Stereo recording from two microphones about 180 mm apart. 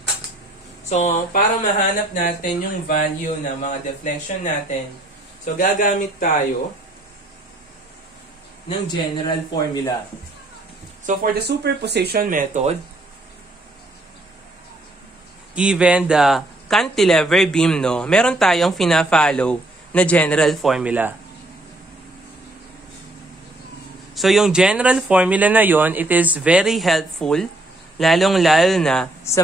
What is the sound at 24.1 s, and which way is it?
Speech, centre (ahead or behind).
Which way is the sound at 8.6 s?
25° left (ahead or behind).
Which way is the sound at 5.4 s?
45° left (ahead or behind).